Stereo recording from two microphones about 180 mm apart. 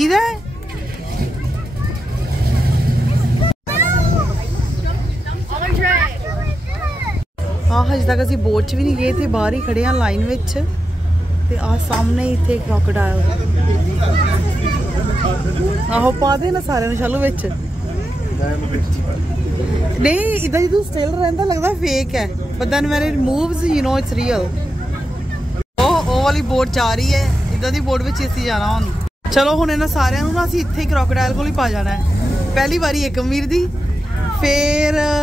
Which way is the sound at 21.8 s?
Centre (ahead or behind).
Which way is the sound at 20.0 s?
10° right (ahead or behind).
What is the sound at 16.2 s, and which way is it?
Speech, 20° right (ahead or behind).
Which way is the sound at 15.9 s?
5° right (ahead or behind).